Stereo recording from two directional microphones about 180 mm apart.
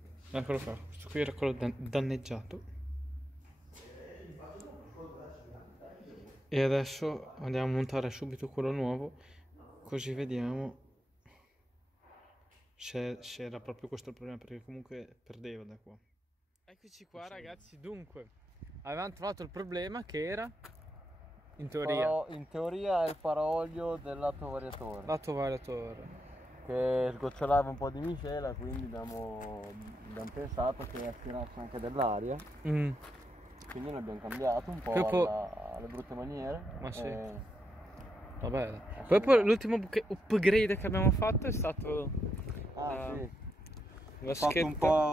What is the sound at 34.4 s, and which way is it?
Speech, 15° right (ahead or behind).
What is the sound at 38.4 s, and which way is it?
Speech, 15° right (ahead or behind).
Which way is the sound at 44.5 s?
15° left (ahead or behind).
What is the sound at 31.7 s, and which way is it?
Speech, 30° right (ahead or behind).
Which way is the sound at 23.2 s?
5° right (ahead or behind).